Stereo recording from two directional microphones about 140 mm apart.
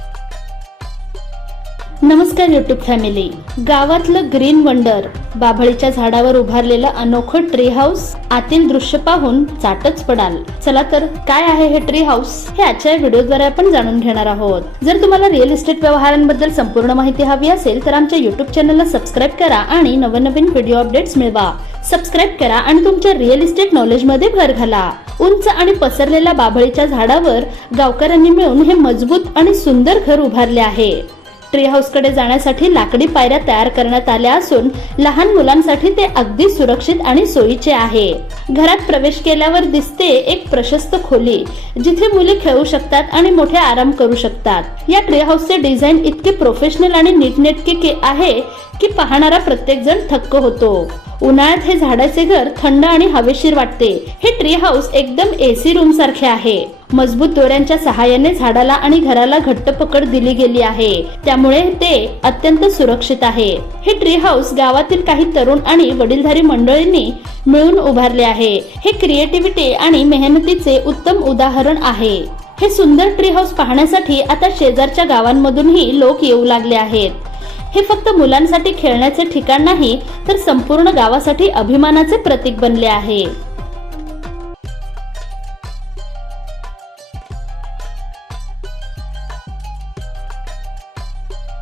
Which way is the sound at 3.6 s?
40° left (ahead or behind).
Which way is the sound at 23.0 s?
35° left (ahead or behind).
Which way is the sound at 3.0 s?
Centre (ahead or behind).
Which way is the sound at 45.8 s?
40° left (ahead or behind).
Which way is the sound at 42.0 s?
40° left (ahead or behind).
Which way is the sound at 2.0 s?
40° left (ahead or behind).